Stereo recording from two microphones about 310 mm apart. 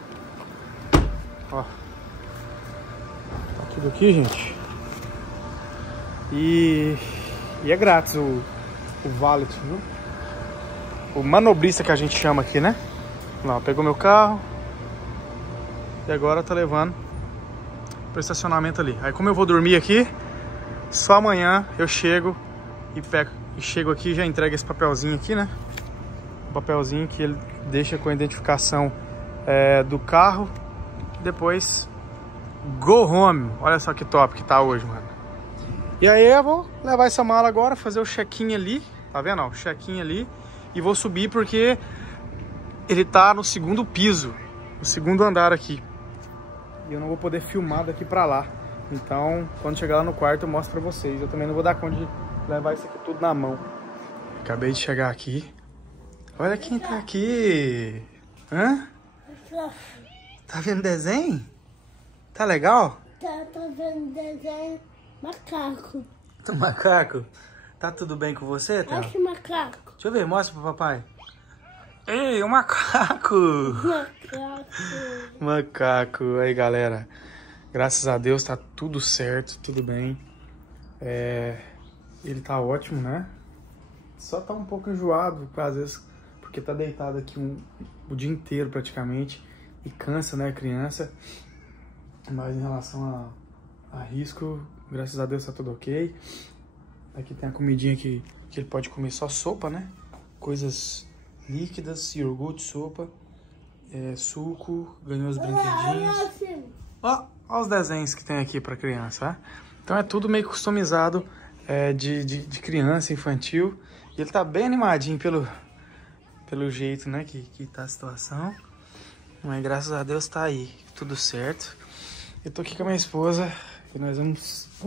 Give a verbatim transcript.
Ó. Tá tudo aqui, gente. E, e é grátis o, o valet, viu? O manobrista que a gente chama aqui, né? Lá, pegou meu carro. E agora tá levando pro estacionamento ali. Aí como eu vou dormir aqui, só amanhã eu chego e pego e chego aqui e já entrego esse papelzinho aqui, né? O papelzinho que ele deixa com a identificação é, do carro. Depois go home. Olha só que top que tá hoje, mano. E aí eu vou levar essa mala agora, fazer o check-in ali. Tá vendo? Ó, o check-in ali. E vou subir porque ele tá no segundo piso, no segundo andar aqui. E eu não vou poder filmar daqui pra lá. Então, quando chegar lá no quarto, eu mostro pra vocês. Eu também não vou dar conta de levar isso aqui tudo na mão. Acabei de chegar aqui. Olha quem tá aqui. Hã? Tá vendo desenho? Tá legal? Tá, tô vendo desenho. Macaco. Do macaco? Tá tudo bem com você, tá? Olha macaco. Deixa eu ver, mostra pro papai. Ei, o macaco! Macaco! Macaco. Aí, galera. Graças a Deus tá tudo certo, tudo bem. É... Ele tá ótimo, né? Só tá um pouco enjoado, às vezes, porque tá deitado aqui um... o dia inteiro praticamente. E cansa, né, a criança. Mas em relação a... a risco, graças a Deus tá tudo ok. Aqui tem a comidinha que, que ele pode comer só sopa, né? Coisas líquidas, iogurte, sopa, é, suco, ganhou os brinquedinhos. Ó, ó os desenhos que tem aqui pra criança, tá? Então é tudo meio customizado é, de, de, de criança, infantil. E ele tá bem animadinho pelo, pelo jeito, né, que, que tá a situação. Mas graças a Deus tá aí, tudo certo. Eu tô aqui com a minha esposa e nós vamos...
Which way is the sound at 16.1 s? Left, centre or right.
Centre.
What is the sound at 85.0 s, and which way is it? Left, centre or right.
Speech, centre.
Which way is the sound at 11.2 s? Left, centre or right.
Centre.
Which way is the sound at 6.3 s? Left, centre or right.
Centre.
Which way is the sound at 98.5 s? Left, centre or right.
Centre.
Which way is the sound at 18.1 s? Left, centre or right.
Centre.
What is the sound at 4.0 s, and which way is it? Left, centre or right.
Speech, right.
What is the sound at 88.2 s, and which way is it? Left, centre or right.
Speech, centre.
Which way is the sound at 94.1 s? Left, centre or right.
Centre.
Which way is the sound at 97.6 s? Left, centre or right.
Right.